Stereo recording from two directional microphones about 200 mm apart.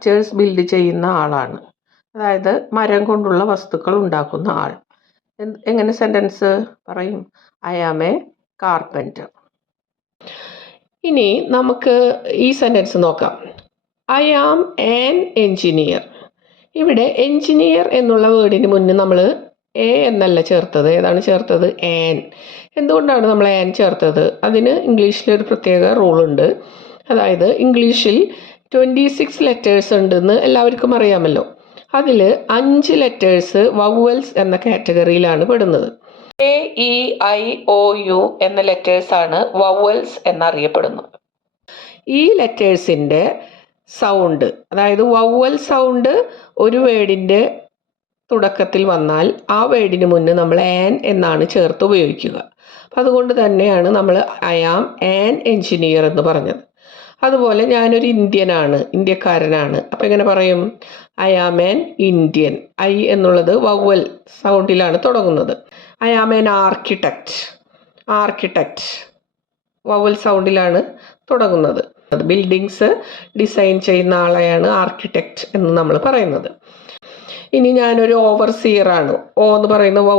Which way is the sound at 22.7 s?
40° left (ahead or behind).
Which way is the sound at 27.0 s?
40° left (ahead or behind).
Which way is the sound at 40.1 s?
20° left (ahead or behind).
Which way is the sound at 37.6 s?
20° left (ahead or behind).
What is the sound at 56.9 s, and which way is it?
Speech, 45° left (ahead or behind).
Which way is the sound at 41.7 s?
45° left (ahead or behind).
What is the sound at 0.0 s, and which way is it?
Speech, 15° left (ahead or behind).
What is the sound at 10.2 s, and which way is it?
A woman's voice, 40° left (ahead or behind).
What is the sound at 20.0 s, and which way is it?
Speech, 40° left (ahead or behind).